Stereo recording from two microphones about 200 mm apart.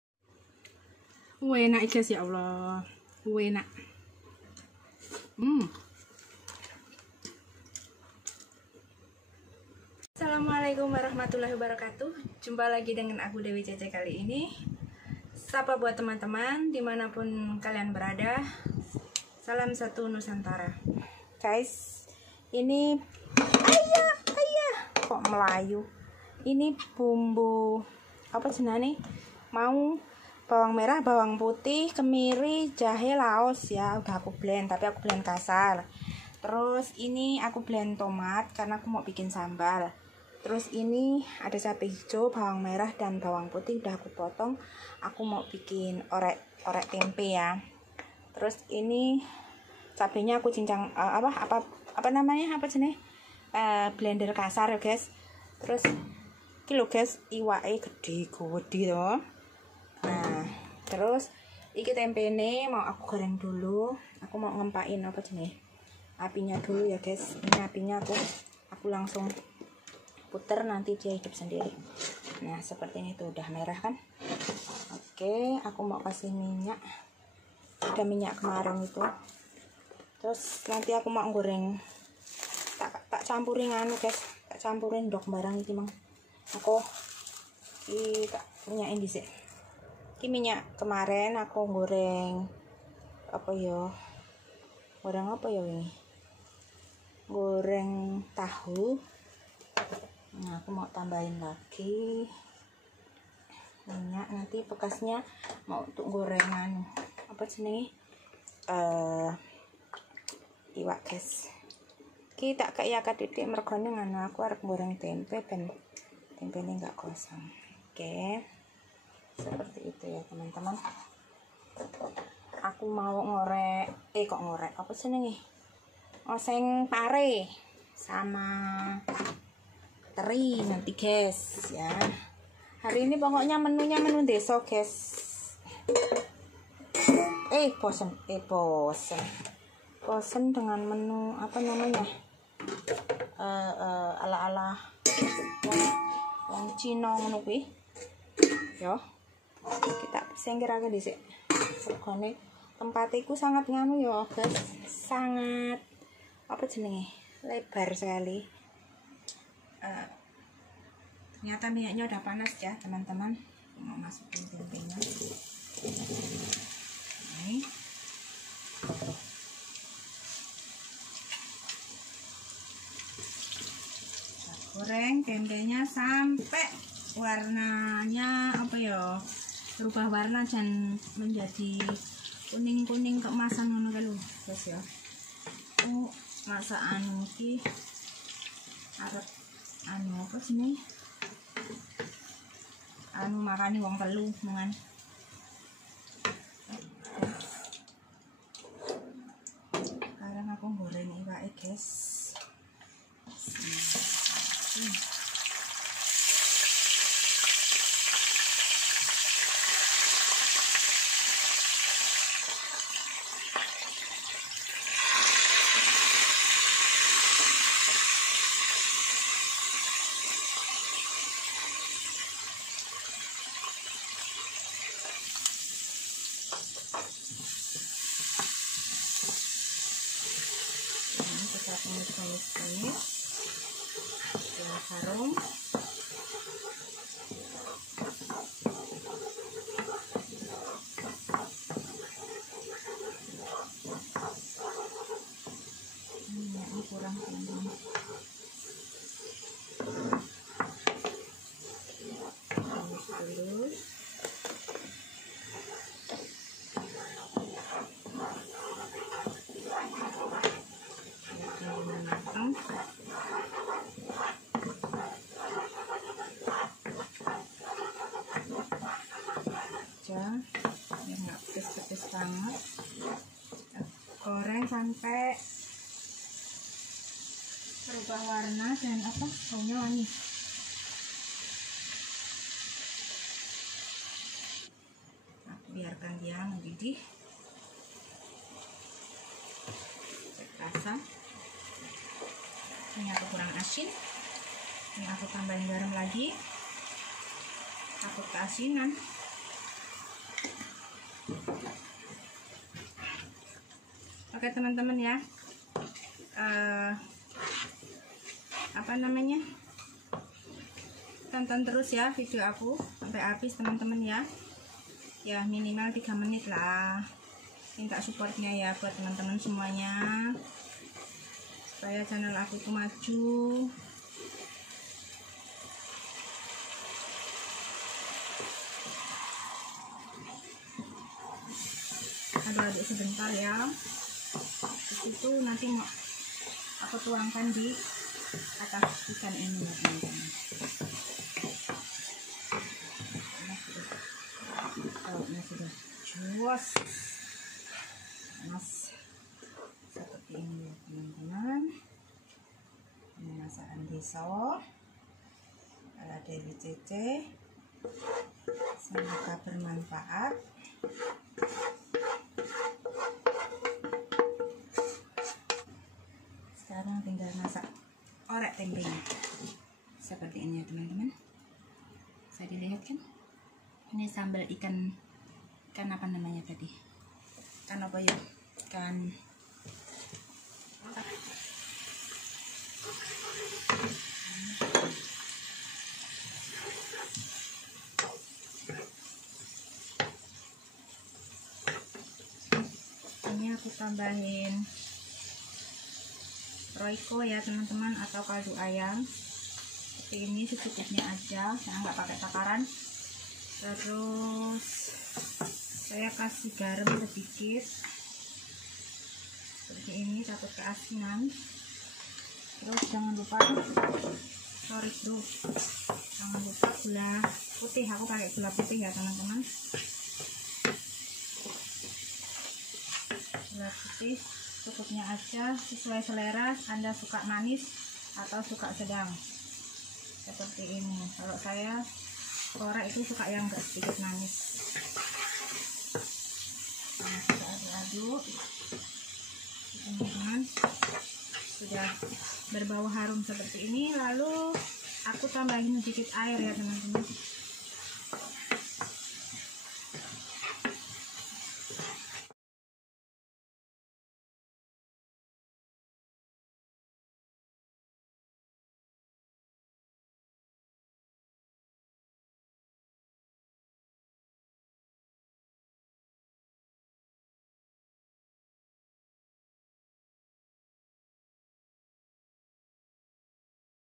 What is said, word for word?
Enak guys, ya Allah. Enak. Hmm. Assalamualaikum warahmatullahi wabarakatuh. Jumpa lagi dengan aku Dewi Cece kali ini. Sapa buat teman-teman dimanapun kalian berada. Salam satu Nusantara. Guys, ini ayah, ayah kok Melayu. Ini bumbu apa sebenarnya? Mau bawang merah, bawang putih, kemiri, jahe, laos ya. Udah aku blend, tapi aku blend kasar. Terus ini aku blend tomat karena aku mau bikin sambal. Terus ini ada cabai hijau, bawang merah dan bawang putih udah aku potong. Aku mau bikin orek orek tempe ya. Terus ini cabenya aku cincang uh, apa apa apa namanya apa jenis uh, blender kasar ya guys. Terus kilo guys, iwake gede gede loh. Nah, terus iki tempene mau aku goreng dulu. Aku mau ngempain apa jenis apinya dulu ya guys. Ini apinya aku aku langsung puter, nanti dia hidup sendiri. Nah seperti ini tuh udah merah kan. Oke, aku mau kasih minyak. Ada minyak kemarin itu. Terus nanti aku mau goreng. Tak tak campurin anu guys, tak campurin dok barang iki mang. Aku iki tak minyakin dhisik. Ini minyak kemarin aku goreng apa ya, goreng apa ya ini, goreng tahu. Nah aku mau tambahin lagi minyak, nanti bekasnya mau untuk gorengan apa sih uh, iwak guys. Kita kayak titik mergone ngono, aku harus goreng tempe ben tempe ini enggak kosong. Oke, seperti itu ya teman-teman. Aku mau ngorek eh kok ngorek apa sih nih, oseng pare sama teri nanti guys ya. Hari ini pokoknya menunya menu desa guys. Eh bosen eh bosen bosen dengan menu apa namanya uh, uh, ala ala wong Cina ngono kuwi yo. Kita sengkirake dhisik. Regane tempatiku sangat nganu ya guys, sangat apa jenenge, lebar sekali. Uh, ternyata minyaknya udah panas ya teman-teman. Mau masukin tempenya ini. Kita goreng tempenya sampai warnanya apa ya, berubah warna dan menjadi kuning-kuning keemasan ngono lho guys ya. Oh, masakan iki arep anu apa sini anu makani wong telu mangan. Sekarang aku goreng iwake guys. hmm. Tumis-tumis dengan sarung. Minyaknya kurang teman-teman. Tumis dulu. Biar nggak pedes-pedes banget, goreng sampai berubah warna dan apa baunya wangi. Nah, biarkan dia mendidih, cek rasa. Ini aku kurang asin, ini aku tambahin garam lagi, takut keasinan. Oke teman-teman ya, uh, apa namanya, tonton terus ya video aku sampai habis teman-teman ya, ya minimal tiga menit lah. Minta supportnya ya buat teman-teman semuanya, supaya channel aku tuh maju. Aduk-aduk sebentar ya. Itu nanti mau aku tuangkan di atas ikan ini ya teman-teman. Lauknya sudah juas panas seperti ini ya teman-teman. Ini masakan desa ala Dewi Cece. Semoga bermanfaat. Sekarang tinggal masak orek tempenya seperti ini ya teman-teman. Bisa dilihat kan, ini sambal ikan ikan apa namanya tadi, ikan apa ya, ikan ini aku tambahin roiko ya teman-teman, atau kaldu ayam. Seperti ini secukupnya aja, saya nggak pakai takaran. Terus saya kasih garam sedikit seperti ini, takut keasinan. Terus jangan lupa, sorry bro, jangan lupa gula putih. Aku pakai gula putih ya teman-teman, gula putih cukupnya aja, sesuai selera. Anda suka manis atau suka sedang seperti ini. Kalau saya korek itu suka yang enggak sedikit manis. Nah, kita aduk-aduk teman-teman, sudah berbau harum seperti ini. Lalu aku tambahin sedikit air ya teman-teman.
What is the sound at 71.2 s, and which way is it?
A woman's voice, centre (ahead or behind).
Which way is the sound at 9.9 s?
5° left (ahead or behind).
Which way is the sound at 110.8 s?
10° left (ahead or behind).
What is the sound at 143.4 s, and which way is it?
Speech, 15° left (ahead or behind).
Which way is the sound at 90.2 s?
5° left (ahead or behind).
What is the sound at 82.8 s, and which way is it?
Speech, centre (ahead or behind).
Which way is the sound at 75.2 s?
5° left (ahead or behind).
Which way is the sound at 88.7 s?
5° left (ahead or behind).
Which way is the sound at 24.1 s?
15° left (ahead or behind).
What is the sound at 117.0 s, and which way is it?
Speech, 10° left (ahead or behind).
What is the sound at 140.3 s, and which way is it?
Speech, 10° left (ahead or behind).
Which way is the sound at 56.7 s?
5° left (ahead or behind).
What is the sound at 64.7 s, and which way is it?
Speech, 30° left (ahead or behind).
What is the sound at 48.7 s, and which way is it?
Speech, 10° left (ahead or behind).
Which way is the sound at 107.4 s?
10° left (ahead or behind).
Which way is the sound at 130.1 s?
20° left (ahead or behind).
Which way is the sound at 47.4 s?
5° left (ahead or behind).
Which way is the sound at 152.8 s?
15° left (ahead or behind).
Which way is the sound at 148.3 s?
55° left (ahead or behind).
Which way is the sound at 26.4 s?
10° left (ahead or behind).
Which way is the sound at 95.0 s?
Centre (ahead or behind).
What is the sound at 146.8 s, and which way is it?
Speech, centre (ahead or behind).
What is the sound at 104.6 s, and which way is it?
Speech, 15° left (ahead or behind).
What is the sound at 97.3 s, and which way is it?
Speech, 10° left (ahead or behind).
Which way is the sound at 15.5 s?
Centre (ahead or behind).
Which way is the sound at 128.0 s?
15° left (ahead or behind).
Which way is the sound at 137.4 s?
15° left (ahead or behind).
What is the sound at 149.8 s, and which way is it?
Speech, 5° left (ahead or behind).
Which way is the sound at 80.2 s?
Centre (ahead or behind).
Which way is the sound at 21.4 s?
10° left (ahead or behind).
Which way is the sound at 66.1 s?
20° left (ahead or behind).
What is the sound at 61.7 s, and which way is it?
Speech, centre (ahead or behind).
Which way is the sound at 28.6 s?
5° left (ahead or behind).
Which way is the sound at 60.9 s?
10° right (ahead or behind).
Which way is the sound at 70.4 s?
5° right (ahead or behind).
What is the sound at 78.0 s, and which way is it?
Speech, 10° left (ahead or behind).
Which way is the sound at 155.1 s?
5° left (ahead or behind).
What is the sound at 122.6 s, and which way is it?
Speech, 5° left (ahead or behind).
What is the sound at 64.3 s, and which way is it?
Speech, 20° left (ahead or behind).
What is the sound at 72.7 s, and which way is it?
A woman's voice, centre (ahead or behind).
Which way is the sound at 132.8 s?
10° left (ahead or behind).